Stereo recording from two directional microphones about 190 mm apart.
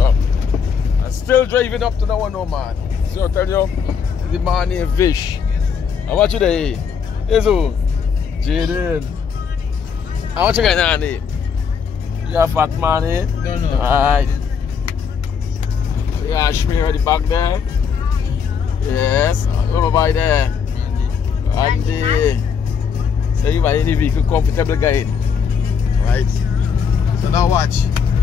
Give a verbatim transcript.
up. I'm still driving up to the one, no man. So I tell you, the man named Vish. And what you there? Is who? Jaden. And what you got now, name? You a fat man, eh? No, no. Alright. You got Shmi at the back there? Yes. Over by there. Randy. Randy. So you buy any vehicle comfortable guy. Right. So now watch.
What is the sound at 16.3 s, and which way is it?
Speech, 15° left (ahead or behind).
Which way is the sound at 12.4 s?
15° right (ahead or behind).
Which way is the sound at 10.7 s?
5° left (ahead or behind).